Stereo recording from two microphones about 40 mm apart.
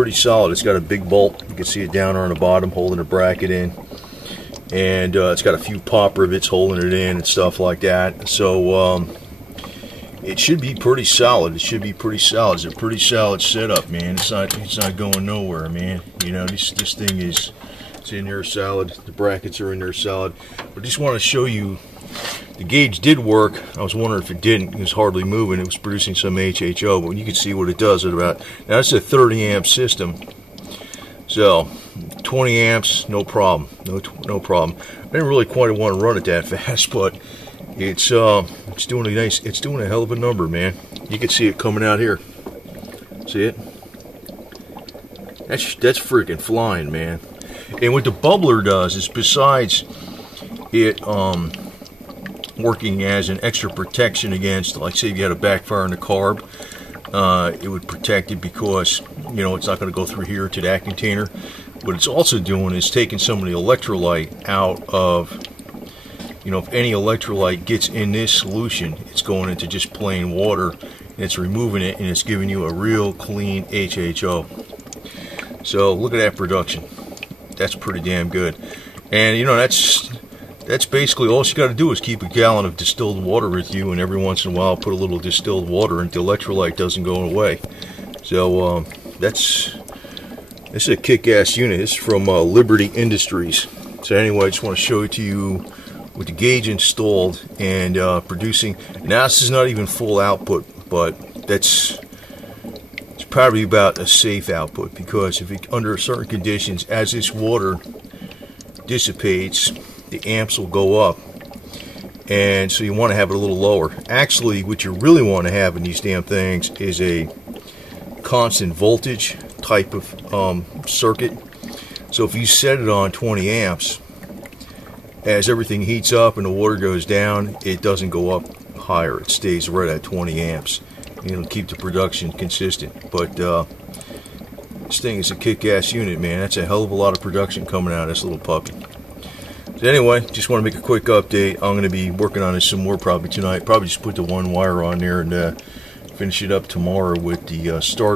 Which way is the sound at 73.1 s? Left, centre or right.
Right.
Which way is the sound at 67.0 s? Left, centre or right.
Centre.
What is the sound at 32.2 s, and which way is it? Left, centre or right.
Speech, left.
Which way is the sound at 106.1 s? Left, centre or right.
Centre.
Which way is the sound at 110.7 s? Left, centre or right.
Left.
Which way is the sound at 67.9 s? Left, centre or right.
Centre.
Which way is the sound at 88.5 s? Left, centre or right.
Centre.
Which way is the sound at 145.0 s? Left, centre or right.
Centre.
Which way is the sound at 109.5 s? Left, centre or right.
Centre.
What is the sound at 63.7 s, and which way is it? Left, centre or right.
Speech, centre.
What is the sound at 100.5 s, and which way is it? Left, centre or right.
Speech, left.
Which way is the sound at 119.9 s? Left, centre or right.
Centre.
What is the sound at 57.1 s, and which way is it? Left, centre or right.
Speech, centre.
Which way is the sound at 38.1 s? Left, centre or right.
Left.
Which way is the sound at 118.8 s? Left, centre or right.
Left.